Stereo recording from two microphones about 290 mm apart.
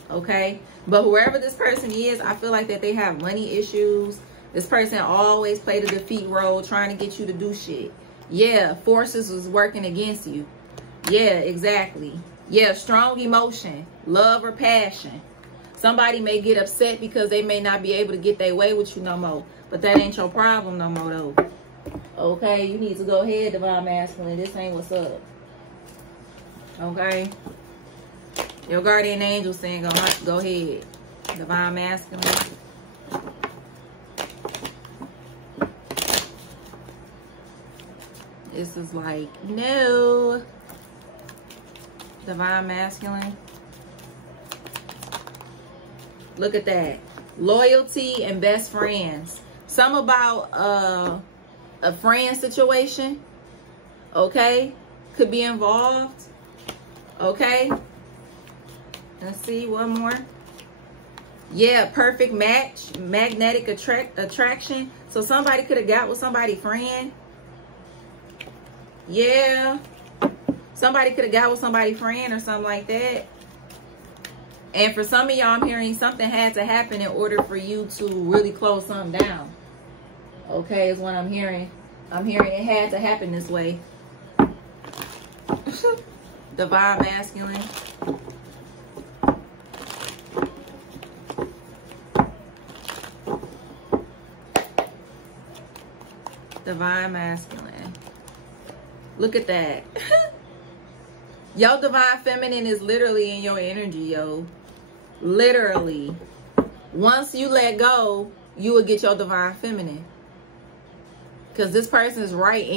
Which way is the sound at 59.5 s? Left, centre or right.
Right.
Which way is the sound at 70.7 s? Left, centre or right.
Right.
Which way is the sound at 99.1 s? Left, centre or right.
Right.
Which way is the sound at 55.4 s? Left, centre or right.
Right.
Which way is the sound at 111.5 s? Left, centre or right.
Right.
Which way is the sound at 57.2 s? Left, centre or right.
Right.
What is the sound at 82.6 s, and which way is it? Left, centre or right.
Speech, right.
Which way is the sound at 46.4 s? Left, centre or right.
Right.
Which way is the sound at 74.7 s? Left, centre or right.
Right.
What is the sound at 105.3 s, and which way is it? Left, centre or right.
Speech, right.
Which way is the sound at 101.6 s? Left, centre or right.
Right.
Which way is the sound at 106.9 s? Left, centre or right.
Right.